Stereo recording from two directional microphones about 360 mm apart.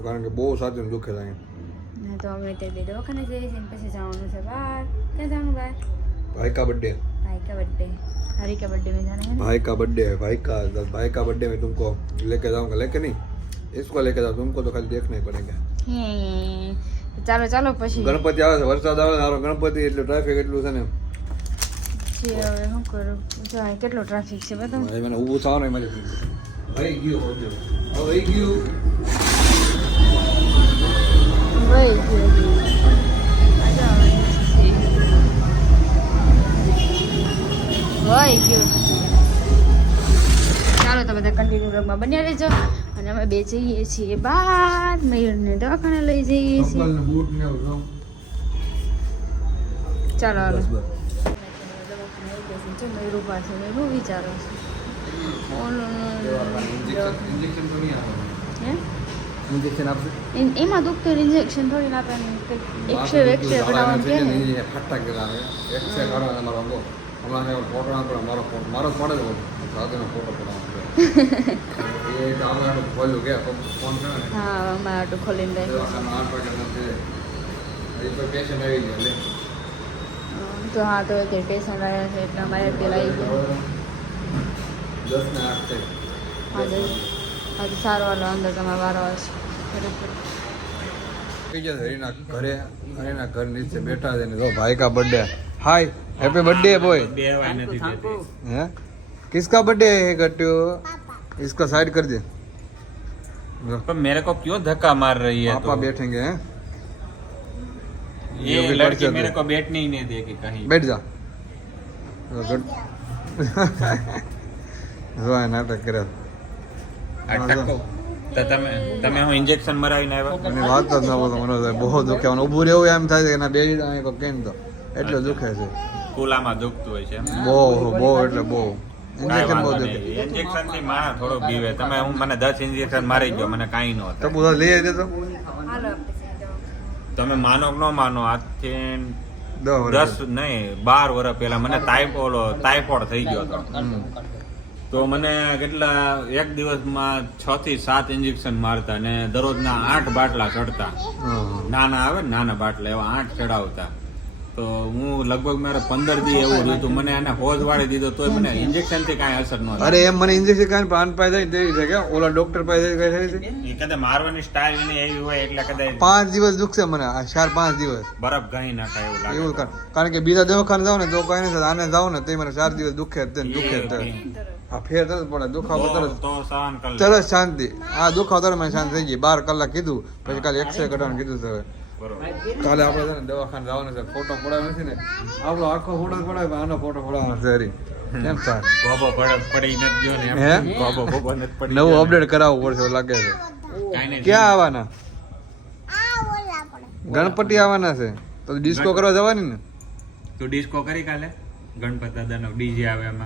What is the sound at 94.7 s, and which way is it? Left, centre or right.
A man's voice, centre.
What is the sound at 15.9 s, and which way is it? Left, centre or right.
A man's voice, centre.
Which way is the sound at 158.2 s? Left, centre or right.
Centre.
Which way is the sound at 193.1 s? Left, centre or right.
Left.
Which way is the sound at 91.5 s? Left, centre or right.
Centre.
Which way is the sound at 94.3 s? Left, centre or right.
Centre.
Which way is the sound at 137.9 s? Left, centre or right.
Centre.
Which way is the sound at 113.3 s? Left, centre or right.
Centre.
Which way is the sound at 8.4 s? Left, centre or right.
Centre.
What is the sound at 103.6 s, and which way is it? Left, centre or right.
A man's voice, centre.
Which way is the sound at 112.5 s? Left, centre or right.
Centre.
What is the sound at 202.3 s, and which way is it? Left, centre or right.
A man's voice, centre.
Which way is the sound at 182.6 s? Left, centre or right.
Left.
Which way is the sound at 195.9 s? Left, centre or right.
Centre.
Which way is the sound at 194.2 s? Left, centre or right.
Centre.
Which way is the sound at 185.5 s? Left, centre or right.
Centre.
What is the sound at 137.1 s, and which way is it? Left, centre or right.
A man's voice, left.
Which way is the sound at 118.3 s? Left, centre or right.
Left.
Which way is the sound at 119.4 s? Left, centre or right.
Centre.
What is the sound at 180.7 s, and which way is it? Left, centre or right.
A man's voice, centre.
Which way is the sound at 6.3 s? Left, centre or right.
Left.